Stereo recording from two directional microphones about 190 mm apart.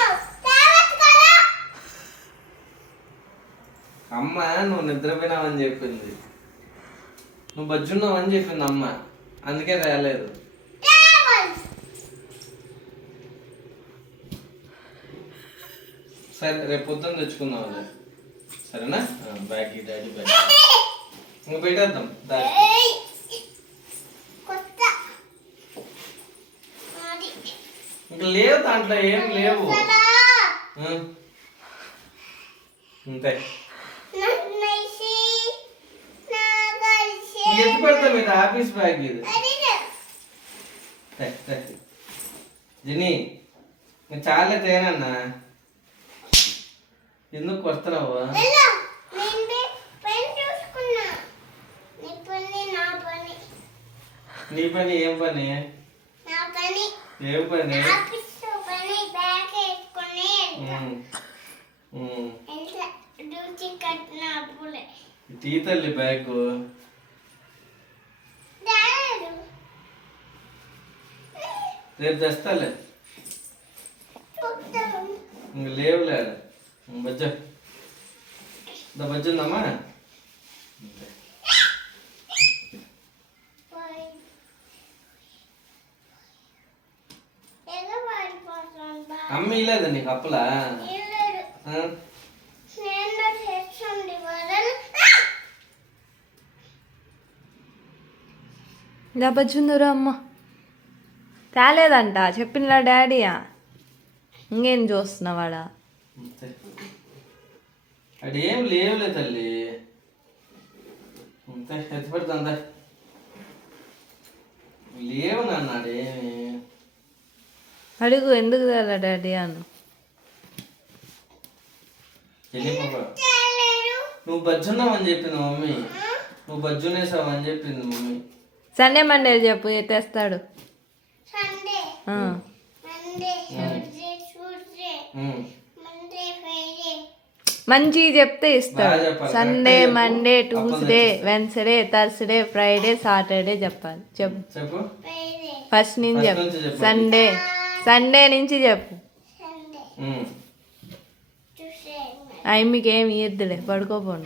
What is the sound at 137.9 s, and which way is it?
Speech, 15° left (ahead or behind).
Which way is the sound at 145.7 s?
15° left (ahead or behind).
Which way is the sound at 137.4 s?
15° left (ahead or behind).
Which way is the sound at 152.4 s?
15° left (ahead or behind).